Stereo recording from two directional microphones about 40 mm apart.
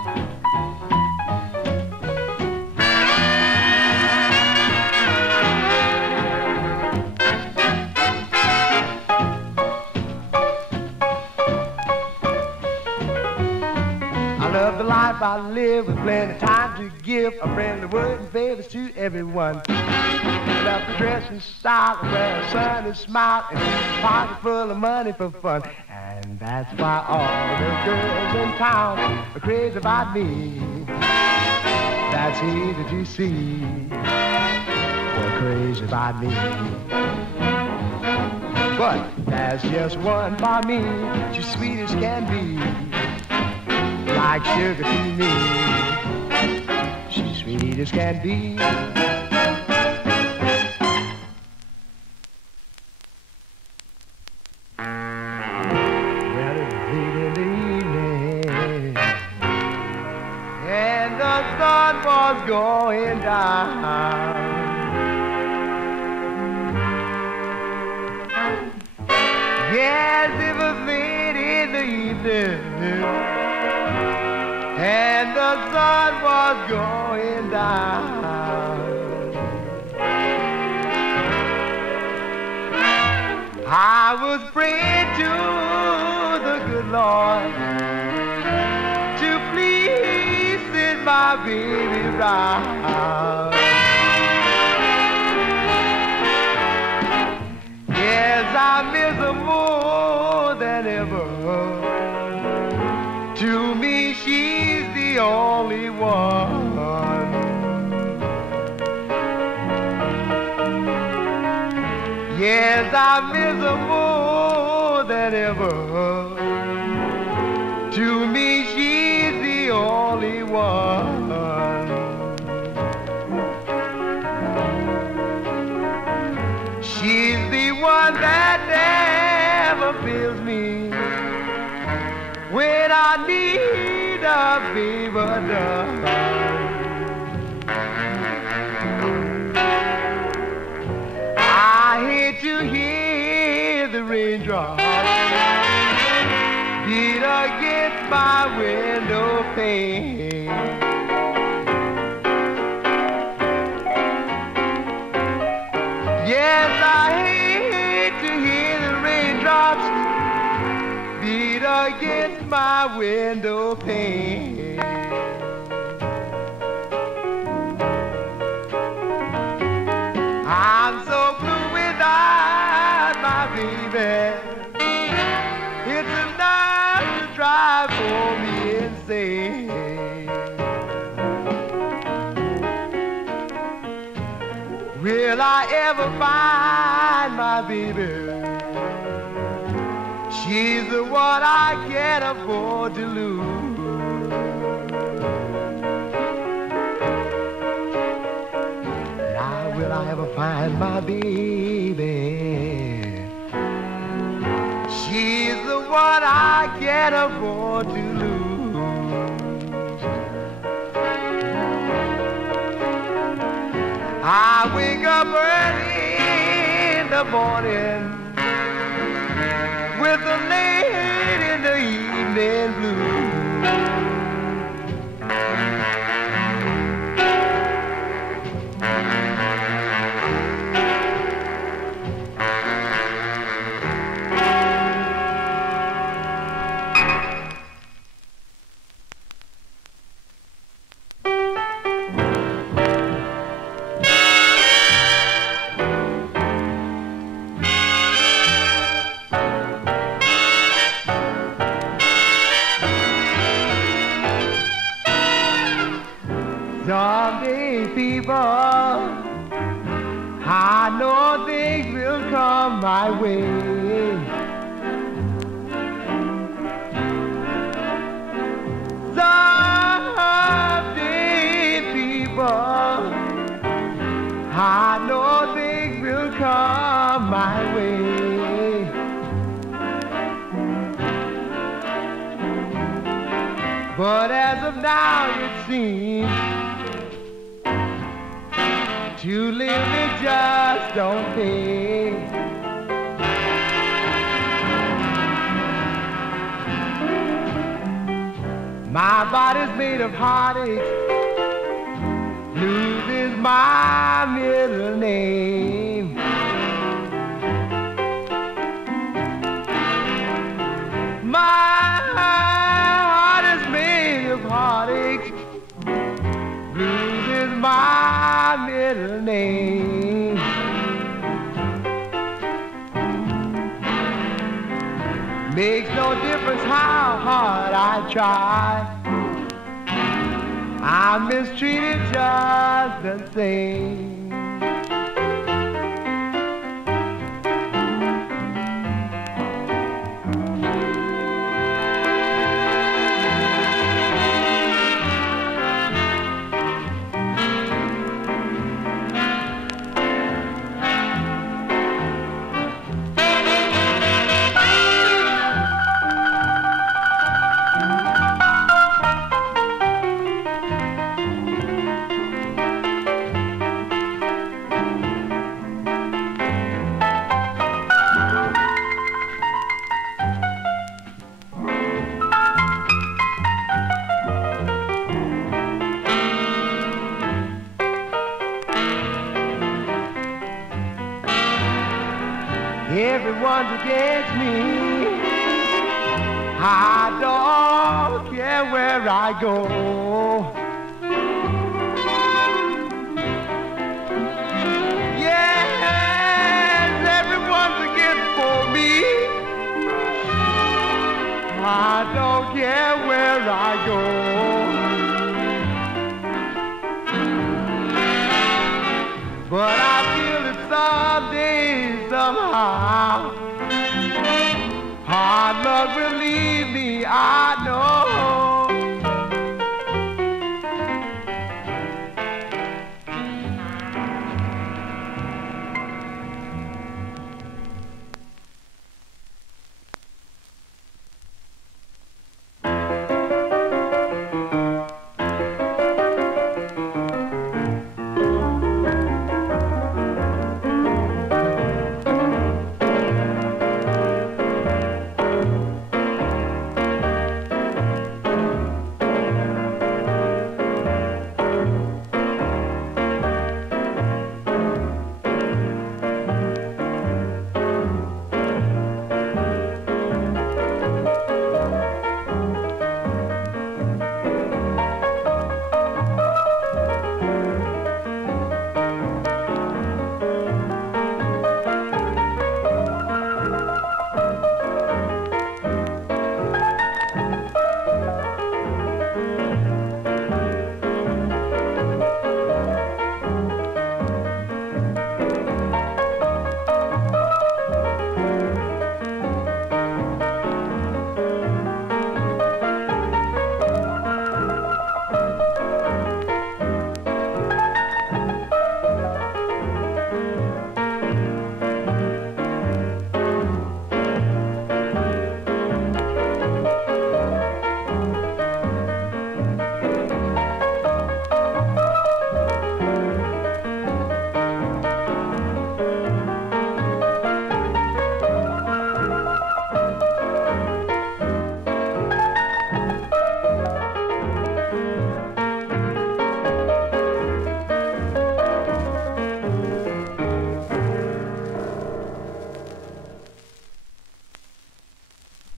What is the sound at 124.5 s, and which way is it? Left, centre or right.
Music, left.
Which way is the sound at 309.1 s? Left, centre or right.
Left.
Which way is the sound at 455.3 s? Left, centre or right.
Left.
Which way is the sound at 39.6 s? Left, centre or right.
Left.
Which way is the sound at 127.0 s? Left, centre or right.
Left.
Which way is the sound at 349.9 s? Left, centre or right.
Left.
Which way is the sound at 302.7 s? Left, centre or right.
Left.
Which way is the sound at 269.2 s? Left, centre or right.
Left.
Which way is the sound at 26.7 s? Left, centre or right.
Left.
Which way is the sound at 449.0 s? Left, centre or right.
Left.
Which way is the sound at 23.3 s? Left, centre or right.
Left.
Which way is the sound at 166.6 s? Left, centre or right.
Left.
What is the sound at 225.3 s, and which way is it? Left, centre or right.
Music, left.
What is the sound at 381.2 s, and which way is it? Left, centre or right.
Music, left.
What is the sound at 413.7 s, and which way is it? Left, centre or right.
Brass instrument, left.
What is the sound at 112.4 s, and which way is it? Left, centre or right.
Music, left.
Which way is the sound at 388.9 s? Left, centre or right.
Left.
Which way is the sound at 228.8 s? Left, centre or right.
Left.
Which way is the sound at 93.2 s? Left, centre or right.
Left.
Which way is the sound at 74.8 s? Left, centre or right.
Left.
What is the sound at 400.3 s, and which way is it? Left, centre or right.
Music, left.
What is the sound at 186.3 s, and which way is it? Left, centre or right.
Music, left.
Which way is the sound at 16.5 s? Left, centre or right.
Left.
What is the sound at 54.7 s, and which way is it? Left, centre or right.
Music, left.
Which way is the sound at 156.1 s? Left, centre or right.
Left.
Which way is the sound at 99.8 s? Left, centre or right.
Left.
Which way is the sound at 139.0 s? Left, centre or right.
Left.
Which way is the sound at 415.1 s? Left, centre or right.
Left.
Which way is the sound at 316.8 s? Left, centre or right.
Left.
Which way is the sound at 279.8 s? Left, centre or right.
Left.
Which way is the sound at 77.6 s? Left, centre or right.
Left.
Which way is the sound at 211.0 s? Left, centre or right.
Left.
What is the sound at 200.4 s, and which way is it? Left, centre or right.
Music, left.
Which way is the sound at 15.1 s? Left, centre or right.
Left.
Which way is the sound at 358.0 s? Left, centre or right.
Left.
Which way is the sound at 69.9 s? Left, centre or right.
Left.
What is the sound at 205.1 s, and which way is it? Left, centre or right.
Music, left.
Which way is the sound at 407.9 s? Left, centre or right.
Left.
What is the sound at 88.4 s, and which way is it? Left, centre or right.
Music, left.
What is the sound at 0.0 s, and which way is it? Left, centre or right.
Music, left.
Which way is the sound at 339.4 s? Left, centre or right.
Left.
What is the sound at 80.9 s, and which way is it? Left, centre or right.
Brass instrument, left.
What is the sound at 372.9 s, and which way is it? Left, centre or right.
Music, left.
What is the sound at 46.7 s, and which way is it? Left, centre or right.
Music, left.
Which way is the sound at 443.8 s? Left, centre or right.
Left.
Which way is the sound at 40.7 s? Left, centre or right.
Left.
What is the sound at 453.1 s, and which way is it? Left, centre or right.
Music, left.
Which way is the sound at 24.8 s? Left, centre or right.
Left.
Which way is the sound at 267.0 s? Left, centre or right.
Left.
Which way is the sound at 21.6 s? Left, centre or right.
Left.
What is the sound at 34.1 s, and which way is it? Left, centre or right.
Music, left.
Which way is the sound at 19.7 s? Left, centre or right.
Left.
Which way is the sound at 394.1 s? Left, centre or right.
Left.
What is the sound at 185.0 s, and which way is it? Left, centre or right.
Music, left.